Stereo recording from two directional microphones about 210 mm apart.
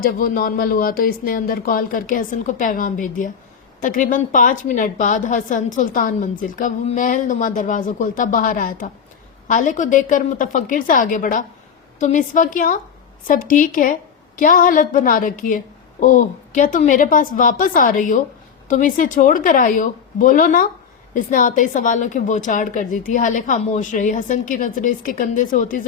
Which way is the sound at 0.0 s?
45° left (ahead or behind).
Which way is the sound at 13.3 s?
40° left (ahead or behind).